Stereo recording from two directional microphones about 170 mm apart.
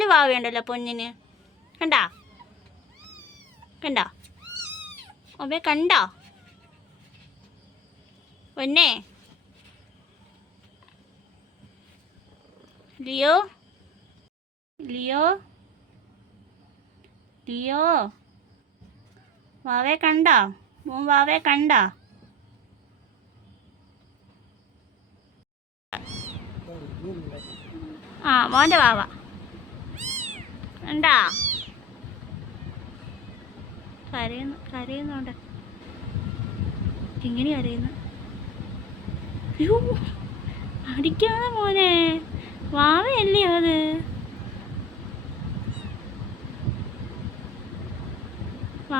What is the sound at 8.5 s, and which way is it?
A woman's voice, centre (ahead or behind).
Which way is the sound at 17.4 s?
50° right (ahead or behind).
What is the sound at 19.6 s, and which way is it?
A woman's voice, 50° right (ahead or behind).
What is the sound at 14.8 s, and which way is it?
Speech, 50° right (ahead or behind).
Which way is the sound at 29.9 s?
45° right (ahead or behind).